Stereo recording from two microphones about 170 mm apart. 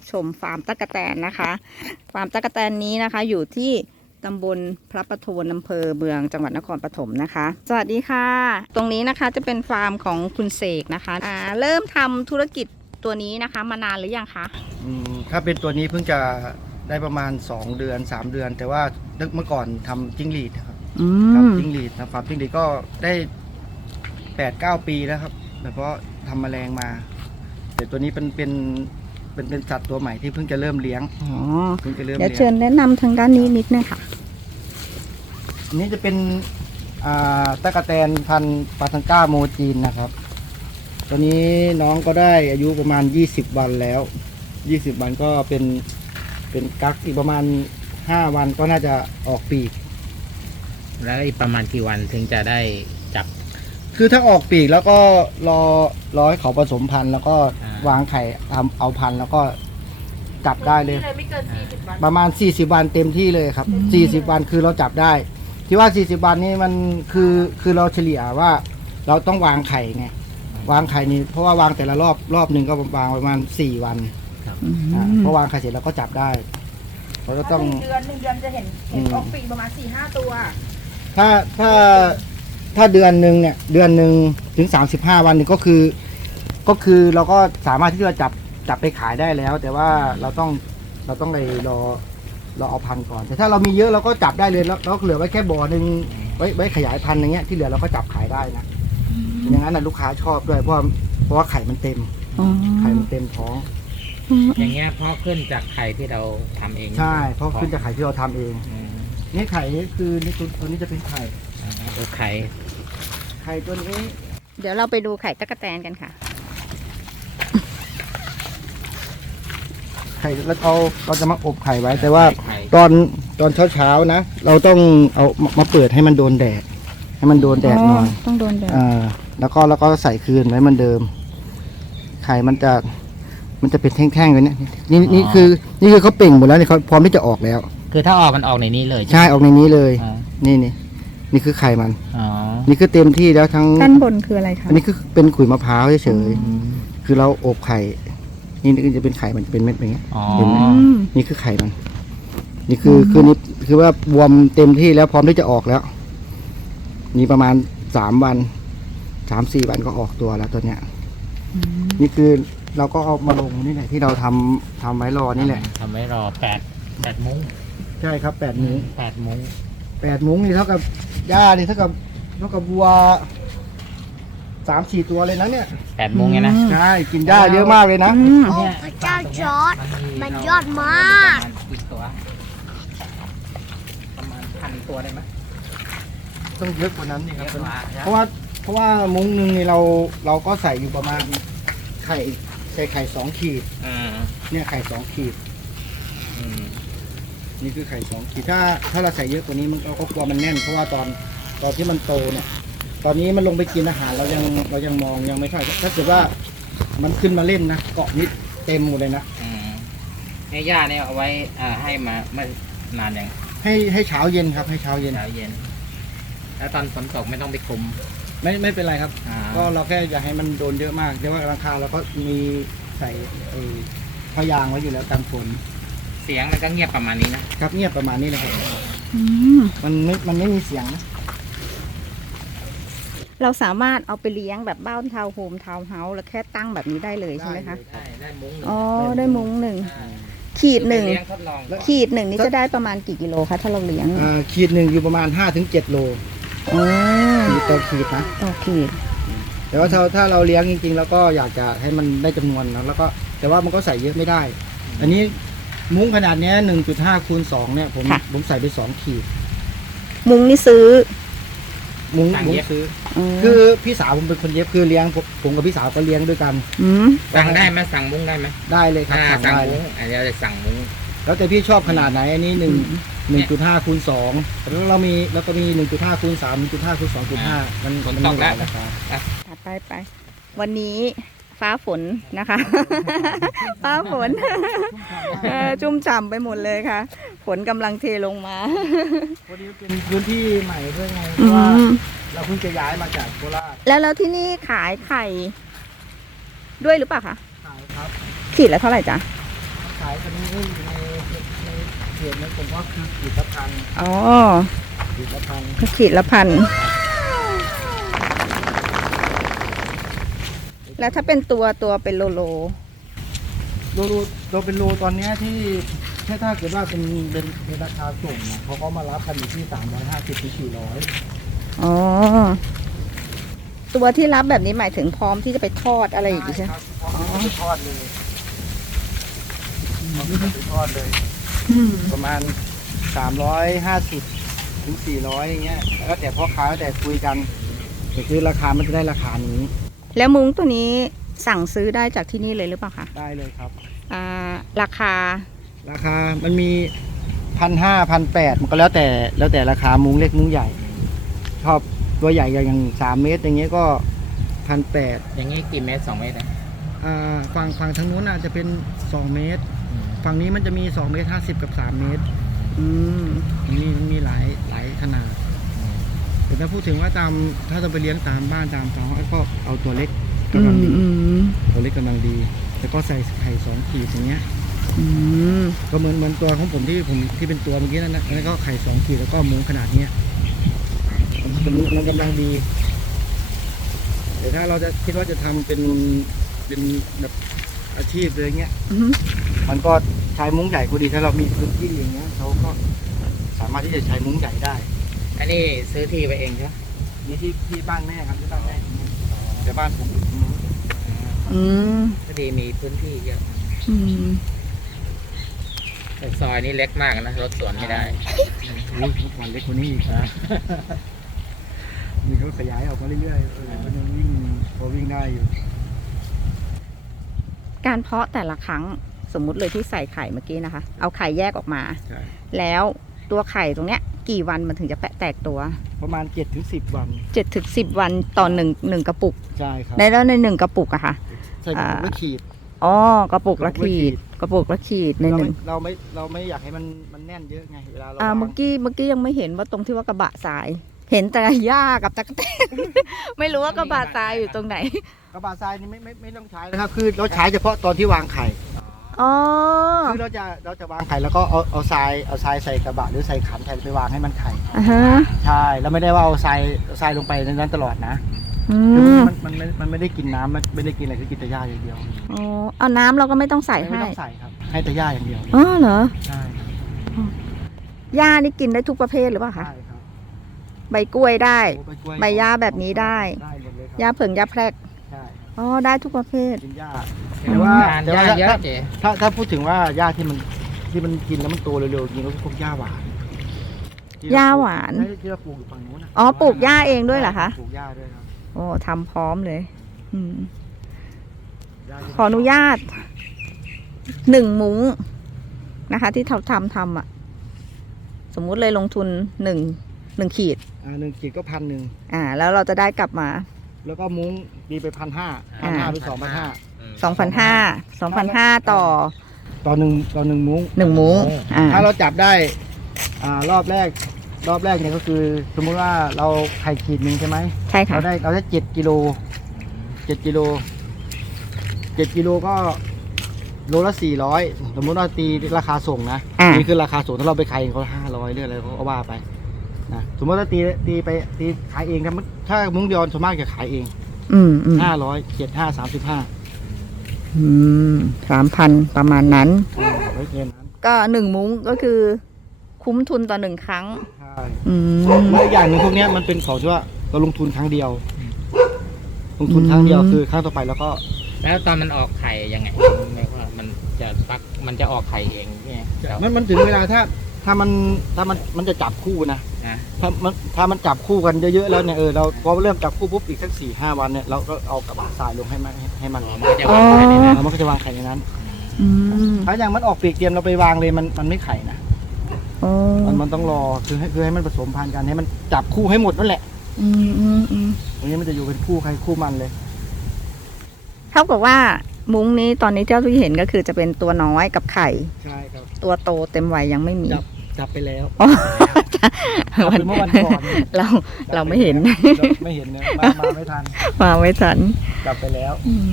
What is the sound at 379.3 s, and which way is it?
Speech, 90° right.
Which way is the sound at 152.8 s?
25° left (ahead or behind).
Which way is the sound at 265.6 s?
75° right (ahead or behind).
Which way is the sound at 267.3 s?
90° right.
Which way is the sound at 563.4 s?
30° right (ahead or behind).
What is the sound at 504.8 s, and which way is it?
Speech, 15° right (ahead or behind).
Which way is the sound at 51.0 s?
55° right (ahead or behind).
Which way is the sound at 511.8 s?
70° right (ahead or behind).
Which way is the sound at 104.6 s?
70° right (ahead or behind).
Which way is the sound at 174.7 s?
40° right (ahead or behind).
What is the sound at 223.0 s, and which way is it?
Speech, 90° right.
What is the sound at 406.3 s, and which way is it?
Speech, 80° right.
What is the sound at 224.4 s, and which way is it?
Speech, 55° right (ahead or behind).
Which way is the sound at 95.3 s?
25° left (ahead or behind).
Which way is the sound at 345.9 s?
80° right.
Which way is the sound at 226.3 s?
85° right.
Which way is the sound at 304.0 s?
5° right (ahead or behind).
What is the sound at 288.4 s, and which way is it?
Speech, 5° left (ahead or behind).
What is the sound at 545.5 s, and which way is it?
Speech, 40° right (ahead or behind).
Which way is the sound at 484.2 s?
20° right (ahead or behind).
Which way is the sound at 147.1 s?
20° left (ahead or behind).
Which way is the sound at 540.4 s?
20° right (ahead or behind).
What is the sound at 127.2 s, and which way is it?
Speech, 25° left (ahead or behind).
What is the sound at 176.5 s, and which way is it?
Speech, 60° right (ahead or behind).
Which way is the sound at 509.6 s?
65° right (ahead or behind).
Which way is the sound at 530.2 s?
20° right (ahead or behind).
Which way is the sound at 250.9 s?
70° right (ahead or behind).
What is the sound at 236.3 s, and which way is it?
Speech, 10° right (ahead or behind).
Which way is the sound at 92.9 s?
35° left (ahead or behind).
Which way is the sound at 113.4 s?
Centre (ahead or behind).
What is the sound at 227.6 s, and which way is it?
Speech, 75° right (ahead or behind).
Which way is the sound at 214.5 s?
75° right (ahead or behind).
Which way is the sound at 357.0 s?
85° right.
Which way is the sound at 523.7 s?
20° right (ahead or behind).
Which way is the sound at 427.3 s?
Centre (ahead or behind).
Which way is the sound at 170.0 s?
90° right.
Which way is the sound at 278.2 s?
90° right.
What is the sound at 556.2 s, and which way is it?
Speech, 80° right.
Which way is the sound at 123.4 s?
40° left (ahead or behind).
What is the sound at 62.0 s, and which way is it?
Speech, 30° left (ahead or behind).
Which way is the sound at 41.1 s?
60° left (ahead or behind).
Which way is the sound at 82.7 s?
50° left (ahead or behind).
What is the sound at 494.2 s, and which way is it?
Speech, 20° right (ahead or behind).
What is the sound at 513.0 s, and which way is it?
Speech, 45° right (ahead or behind).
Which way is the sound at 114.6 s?
25° right (ahead or behind).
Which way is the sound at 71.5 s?
45° left (ahead or behind).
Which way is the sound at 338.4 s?
35° right (ahead or behind).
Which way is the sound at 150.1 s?
40° right (ahead or behind).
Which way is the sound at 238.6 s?
30° right (ahead or behind).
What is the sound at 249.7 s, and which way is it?
Speech, 55° right (ahead or behind).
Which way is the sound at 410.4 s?
35° right (ahead or behind).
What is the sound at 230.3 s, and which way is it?
Speech, 45° right (ahead or behind).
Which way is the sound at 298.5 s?
10° right (ahead or behind).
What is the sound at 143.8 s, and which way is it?
Speech, 15° right (ahead or behind).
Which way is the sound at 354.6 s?
90° right.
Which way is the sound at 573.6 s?
20° right (ahead or behind).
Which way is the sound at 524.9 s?
25° right (ahead or behind).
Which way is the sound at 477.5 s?
15° right (ahead or behind).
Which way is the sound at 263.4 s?
65° right (ahead or behind).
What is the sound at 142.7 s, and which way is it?
Speech, 25° left (ahead or behind).